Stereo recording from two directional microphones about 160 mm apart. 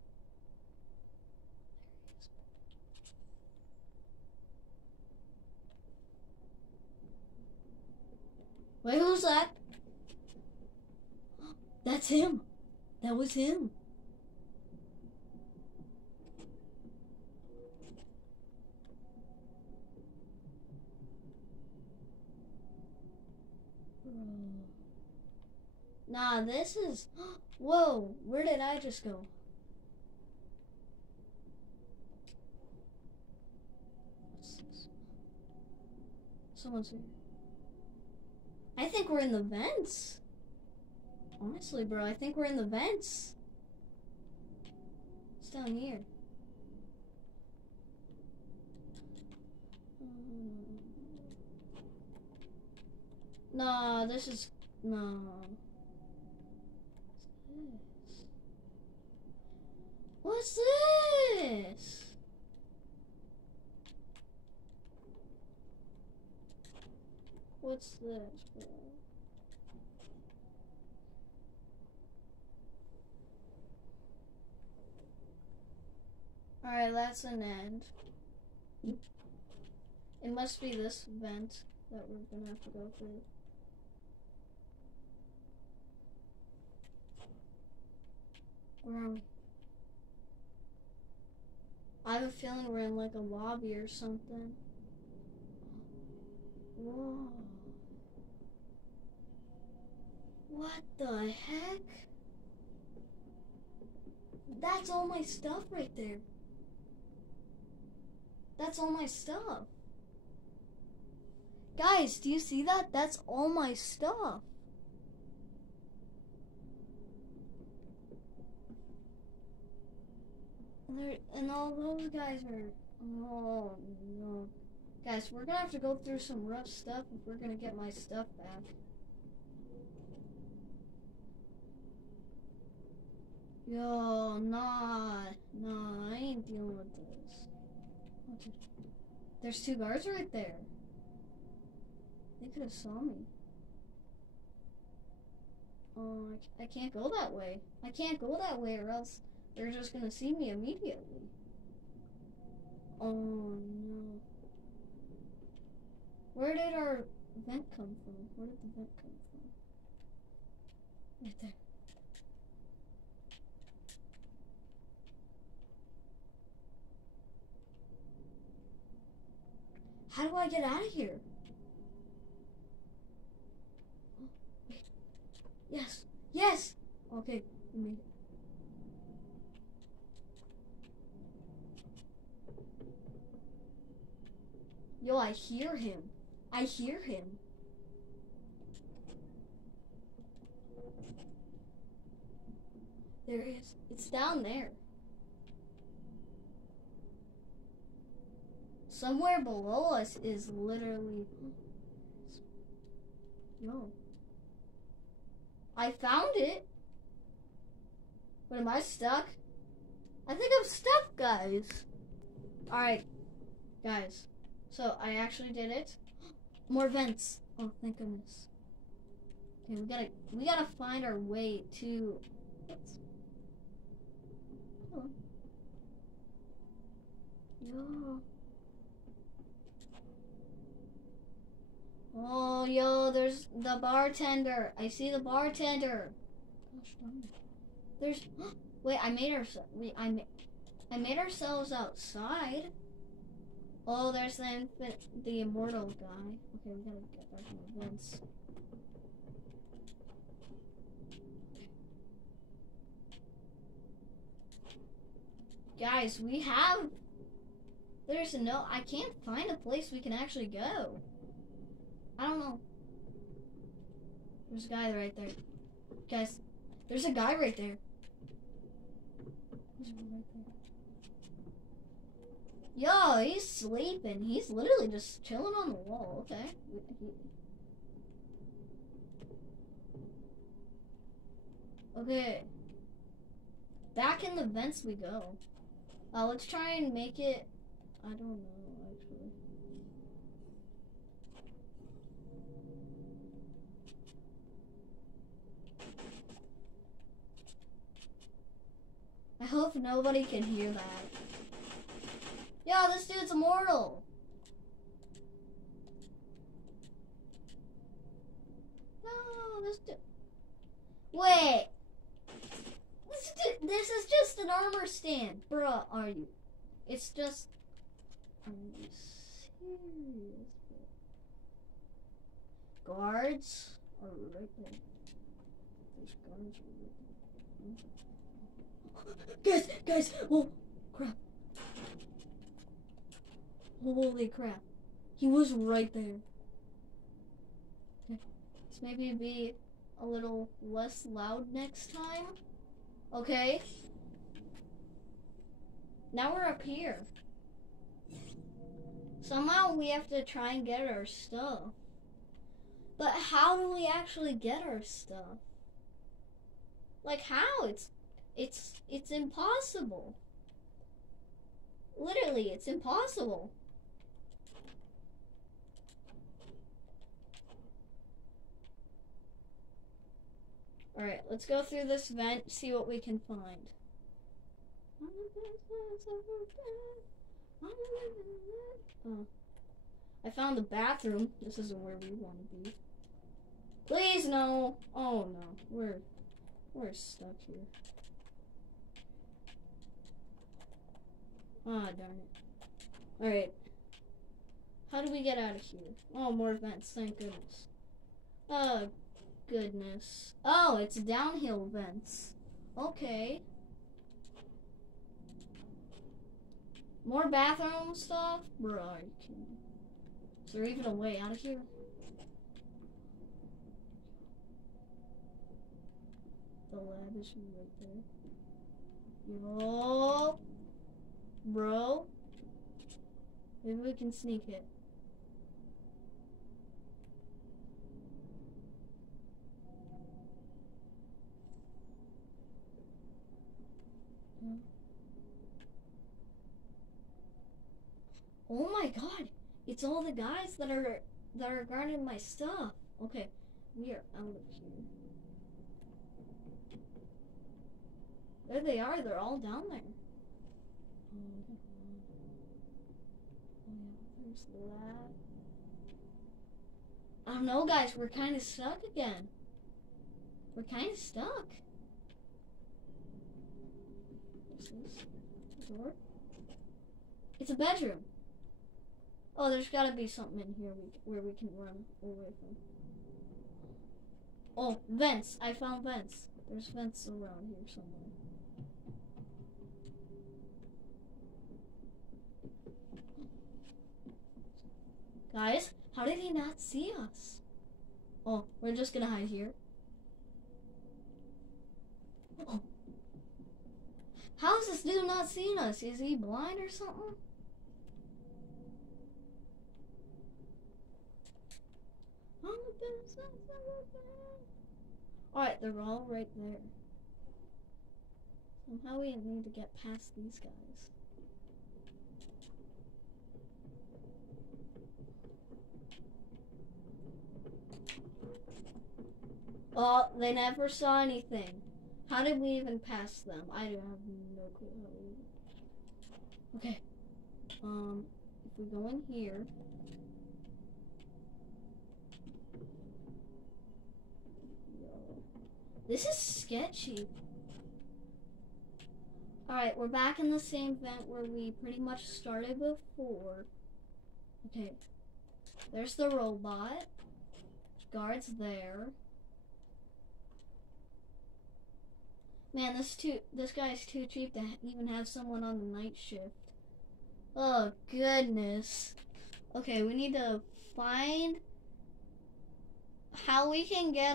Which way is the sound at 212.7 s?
20° left (ahead or behind).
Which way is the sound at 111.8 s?
30° left (ahead or behind).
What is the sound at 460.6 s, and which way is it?
A woman's voice, 30° left (ahead or behind).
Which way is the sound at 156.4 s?
25° left (ahead or behind).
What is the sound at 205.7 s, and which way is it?
A woman's voice, 25° left (ahead or behind).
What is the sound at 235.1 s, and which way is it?
A woman's voice, 30° left (ahead or behind).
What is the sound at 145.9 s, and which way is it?
Speech, 25° left (ahead or behind).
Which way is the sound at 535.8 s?
35° left (ahead or behind).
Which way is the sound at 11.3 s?
30° left (ahead or behind).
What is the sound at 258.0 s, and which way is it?
A woman's voice, 30° left (ahead or behind).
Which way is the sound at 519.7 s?
35° left (ahead or behind).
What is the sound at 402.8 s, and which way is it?
A woman's voice, 30° left (ahead or behind).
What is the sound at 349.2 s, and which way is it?
A woman's voice, 40° left (ahead or behind).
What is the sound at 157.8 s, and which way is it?
A woman's voice, 30° left (ahead or behind).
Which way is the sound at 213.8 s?
25° left (ahead or behind).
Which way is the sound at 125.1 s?
25° left (ahead or behind).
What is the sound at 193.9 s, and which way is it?
A woman's voice, 30° left (ahead or behind).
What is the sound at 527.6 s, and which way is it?
A woman's voice, 30° left (ahead or behind).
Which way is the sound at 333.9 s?
30° left (ahead or behind).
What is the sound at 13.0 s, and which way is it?
A woman's voice, 30° left (ahead or behind).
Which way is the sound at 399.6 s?
35° left (ahead or behind).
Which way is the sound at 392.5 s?
35° left (ahead or behind).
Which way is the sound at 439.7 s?
35° left (ahead or behind).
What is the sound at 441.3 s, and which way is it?
A woman's voice, 35° left (ahead or behind).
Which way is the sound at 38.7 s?
25° left (ahead or behind).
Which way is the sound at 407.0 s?
35° left (ahead or behind).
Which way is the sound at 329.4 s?
25° left (ahead or behind).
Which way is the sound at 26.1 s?
25° left (ahead or behind).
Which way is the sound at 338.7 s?
30° left (ahead or behind).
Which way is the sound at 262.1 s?
30° left (ahead or behind).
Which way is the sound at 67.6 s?
30° left (ahead or behind).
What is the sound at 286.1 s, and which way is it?
A woman's voice, 25° left (ahead or behind).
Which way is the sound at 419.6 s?
40° left (ahead or behind).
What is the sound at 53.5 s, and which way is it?
A woman's voice, 30° left (ahead or behind).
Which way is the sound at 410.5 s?
35° left (ahead or behind).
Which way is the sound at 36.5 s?
25° left (ahead or behind).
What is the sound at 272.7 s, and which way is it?
A woman's voice, 25° left (ahead or behind).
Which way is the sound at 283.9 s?
25° left (ahead or behind).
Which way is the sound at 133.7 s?
25° left (ahead or behind).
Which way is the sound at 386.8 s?
35° left (ahead or behind).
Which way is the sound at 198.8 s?
20° left (ahead or behind).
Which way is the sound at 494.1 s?
25° left (ahead or behind).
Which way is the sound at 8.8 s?
25° left (ahead or behind).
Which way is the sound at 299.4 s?
30° left (ahead or behind).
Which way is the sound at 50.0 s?
25° left (ahead or behind).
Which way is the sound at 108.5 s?
25° left (ahead or behind).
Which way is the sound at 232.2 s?
25° left (ahead or behind).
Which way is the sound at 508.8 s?
35° left (ahead or behind).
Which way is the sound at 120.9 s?
35° left (ahead or behind).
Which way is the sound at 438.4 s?
35° left (ahead or behind).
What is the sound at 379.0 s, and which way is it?
A woman's voice, 35° left (ahead or behind).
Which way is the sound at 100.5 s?
40° left (ahead or behind).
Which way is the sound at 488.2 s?
35° left (ahead or behind).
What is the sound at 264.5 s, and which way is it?
A woman's voice, 30° left (ahead or behind).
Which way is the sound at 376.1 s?
30° left (ahead or behind).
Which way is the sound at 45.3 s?
30° left (ahead or behind).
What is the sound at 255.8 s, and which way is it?
A woman's voice, 30° left (ahead or behind).